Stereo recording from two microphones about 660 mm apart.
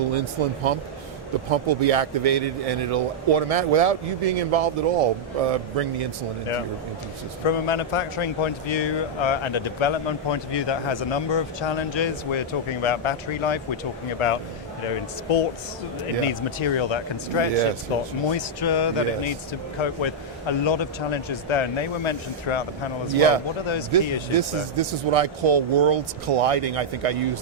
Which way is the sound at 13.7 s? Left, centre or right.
Left.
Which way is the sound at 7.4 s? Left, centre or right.
Left.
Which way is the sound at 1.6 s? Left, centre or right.
Right.